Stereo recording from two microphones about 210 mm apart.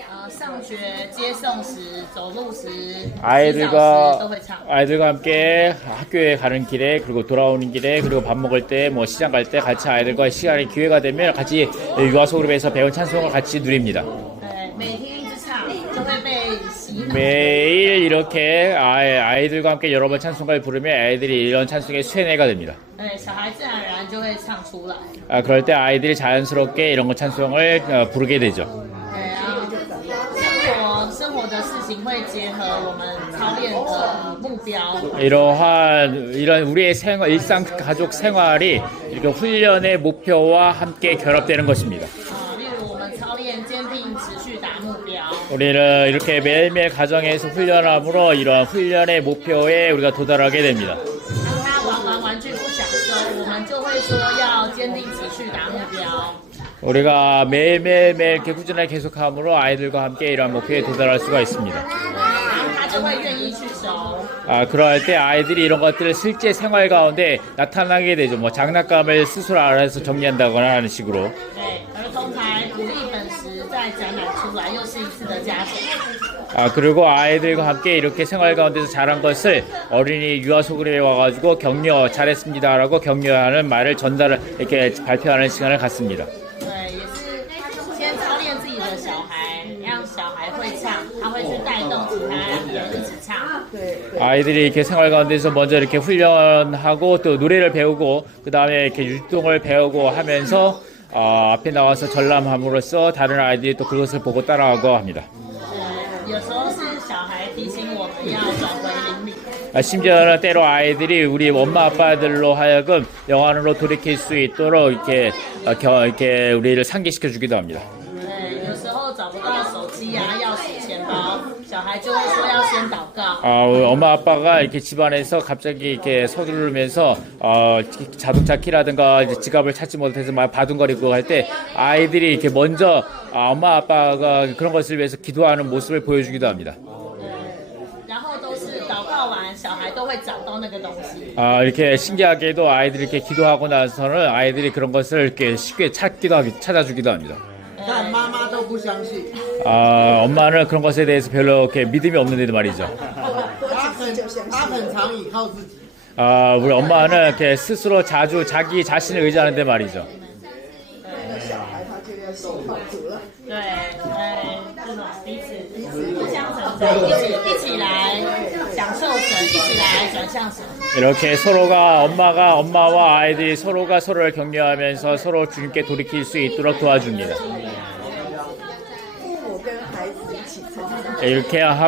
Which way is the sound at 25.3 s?
40° right (ahead or behind).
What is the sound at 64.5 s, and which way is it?
Mantra, 45° right (ahead or behind).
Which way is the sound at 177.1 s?
Centre (ahead or behind).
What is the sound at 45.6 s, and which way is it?
Speech, 40° right (ahead or behind).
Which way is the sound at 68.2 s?
45° right (ahead or behind).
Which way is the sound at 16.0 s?
15° right (ahead or behind).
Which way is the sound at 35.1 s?
45° right (ahead or behind).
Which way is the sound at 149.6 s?
45° right (ahead or behind).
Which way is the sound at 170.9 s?
40° right (ahead or behind).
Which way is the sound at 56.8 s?
40° right (ahead or behind).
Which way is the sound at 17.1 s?
40° right (ahead or behind).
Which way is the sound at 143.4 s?
50° right (ahead or behind).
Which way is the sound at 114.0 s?
50° right (ahead or behind).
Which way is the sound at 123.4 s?
45° right (ahead or behind).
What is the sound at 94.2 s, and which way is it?
Speech, 40° right (ahead or behind).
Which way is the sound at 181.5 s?
50° right (ahead or behind).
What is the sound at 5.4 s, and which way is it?
Speech, 40° right (ahead or behind).